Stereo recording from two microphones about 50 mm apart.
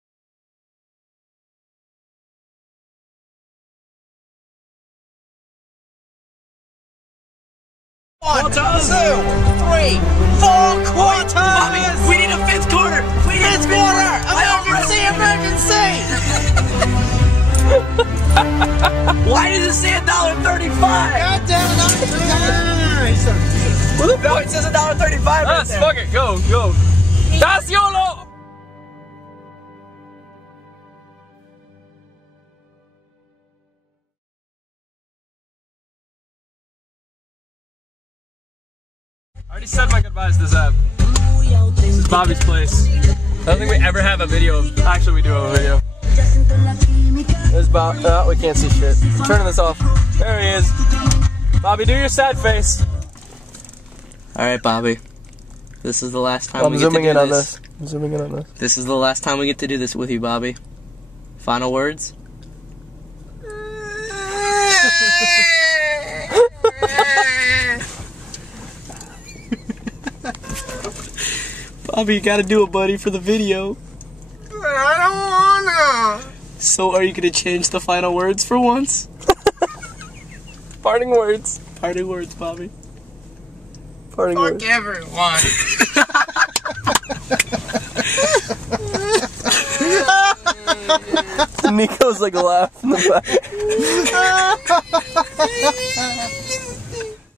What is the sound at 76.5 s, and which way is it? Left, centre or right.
Speech, centre.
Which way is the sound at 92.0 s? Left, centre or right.
Right.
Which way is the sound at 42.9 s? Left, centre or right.
Centre.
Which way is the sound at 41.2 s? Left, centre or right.
Left.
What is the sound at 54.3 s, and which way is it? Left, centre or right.
Speech, left.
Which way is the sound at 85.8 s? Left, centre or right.
Left.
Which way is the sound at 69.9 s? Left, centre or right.
Right.